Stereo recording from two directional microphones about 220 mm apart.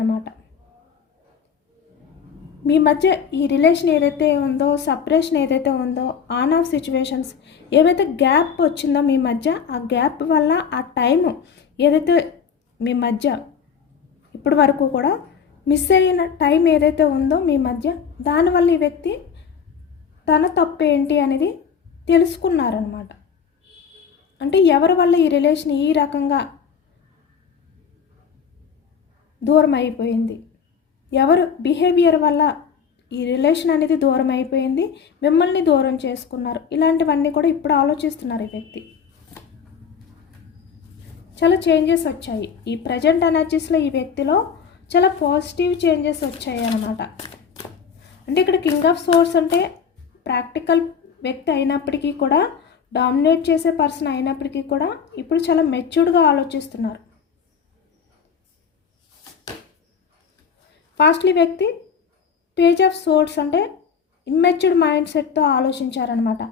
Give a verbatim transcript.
అన్నమాట. మీ మధ్య ఈ రిలేషన్ ఏదైతే ఉందో, సపరేషన్ ఏదైతే ఉందో, ఆన్ ఆఫ్ సిచ్యువేషన్స్ ఏవైతే గ్యాప్ వచ్చిందో మీ మధ్య, ఆ గ్యాప్ వల్ల ఆ టైము ఏదైతే మీ మధ్య ఇప్పటి వరకు కూడా మిస్ అయిన టైం ఏదైతే ఉందో మీ మధ్య, దానివల్ల ఈ వ్యక్తి తన తప్పు ఏంటి అనేది తెలుసుకున్నారనమాట. అంటే ఎవరి వల్ల ఈ రిలేషన్ ఈ రకంగా దూరం అయిపోయింది, ఎవరు బిహేవియర్ వల్ల ఈ రిలేషన్ అనేది దూరం అయిపోయింది, మిమ్మల్ని దూరం చేసుకున్నారు, ఇలాంటివన్నీ కూడా ఇప్పుడు ఆలోచిస్తున్నారు ఈ వ్యక్తి. చాలా చేంజెస్ వచ్చాయి ఈ ప్రజెంట్ ఎనర్జీస్లో. ఈ వ్యక్తిలో చాలా పాజిటివ్ చేంజెస్ వచ్చాయి అన్నమాట. అంటే ఇక్కడ కింగ్ ఆఫ్ సోర్స్ అంటే ప్రాక్టికల్ వ్యక్తి అయినప్పటికీ కూడా, డామినేట్ చేసే పర్సన్ అయినప్పటికీ కూడా ఇప్పుడు చాలా మెచ్యూర్డ్గా ఆలోచిస్తున్నారు. ఫాస్ట్లీ వ్యక్తి పేజ్ ఆఫ్ సోర్డ్స్ అంటే ఇమ్మెచ్యూర్డ్ మైండ్ సెట్తో ఆలోచించారనమాట.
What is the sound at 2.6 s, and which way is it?
A woman's voice, 50° left (ahead or behind).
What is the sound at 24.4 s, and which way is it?
A woman's voice, 50° left (ahead or behind).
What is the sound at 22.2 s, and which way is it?
A woman's voice, 50° left (ahead or behind).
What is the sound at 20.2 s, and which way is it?
A woman's voice, 55° left (ahead or behind).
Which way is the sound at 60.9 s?
50° left (ahead or behind).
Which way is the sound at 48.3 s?
50° left (ahead or behind).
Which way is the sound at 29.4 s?
50° left (ahead or behind).